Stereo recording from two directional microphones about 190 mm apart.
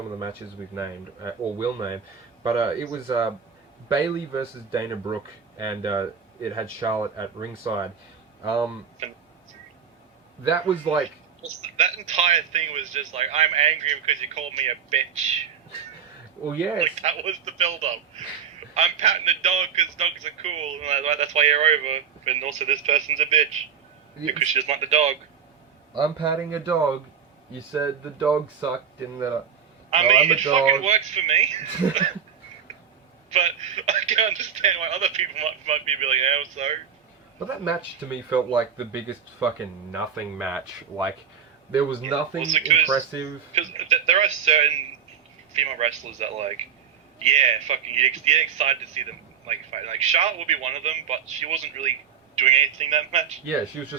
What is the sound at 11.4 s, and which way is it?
A man's voice, 35° right (ahead or behind).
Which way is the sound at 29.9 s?
35° right (ahead or behind).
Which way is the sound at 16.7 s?
35° right (ahead or behind).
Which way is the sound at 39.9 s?
10° right (ahead or behind).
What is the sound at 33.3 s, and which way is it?
A man's voice, 35° right (ahead or behind).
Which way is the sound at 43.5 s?
35° right (ahead or behind).